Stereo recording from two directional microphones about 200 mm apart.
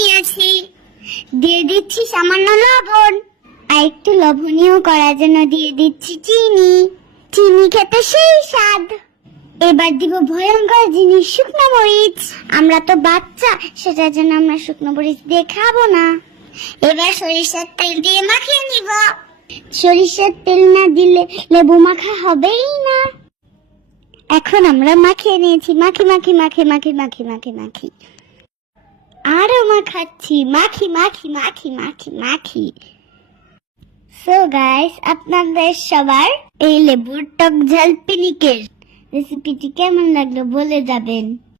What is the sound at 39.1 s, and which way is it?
A woman's voice, 35° right (ahead or behind).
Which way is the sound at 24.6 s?
50° right (ahead or behind).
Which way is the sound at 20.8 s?
30° right (ahead or behind).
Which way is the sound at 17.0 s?
Centre (ahead or behind).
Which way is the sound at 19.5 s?
30° right (ahead or behind).